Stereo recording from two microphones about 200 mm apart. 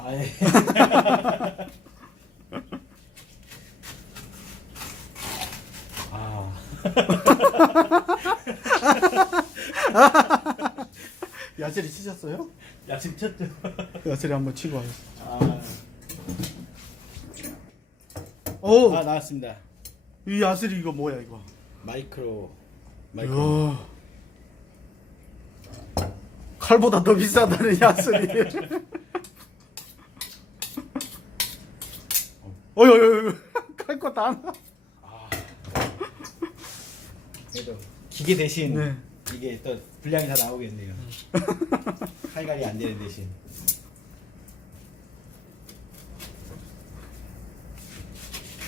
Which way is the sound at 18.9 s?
40° left (ahead or behind).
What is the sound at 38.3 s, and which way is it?
Speech, 30° left (ahead or behind).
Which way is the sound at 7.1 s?
5° left (ahead or behind).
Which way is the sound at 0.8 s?
10° left (ahead or behind).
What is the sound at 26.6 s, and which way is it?
Speech, 10° left (ahead or behind).